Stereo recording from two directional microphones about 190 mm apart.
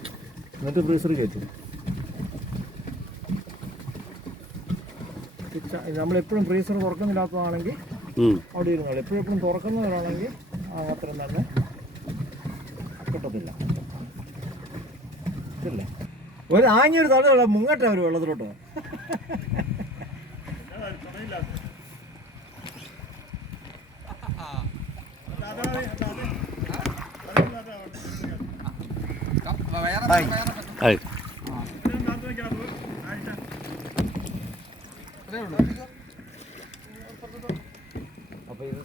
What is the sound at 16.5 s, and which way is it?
Speech, 55° right (ahead or behind).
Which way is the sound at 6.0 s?
75° right (ahead or behind).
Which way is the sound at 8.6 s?
60° right (ahead or behind).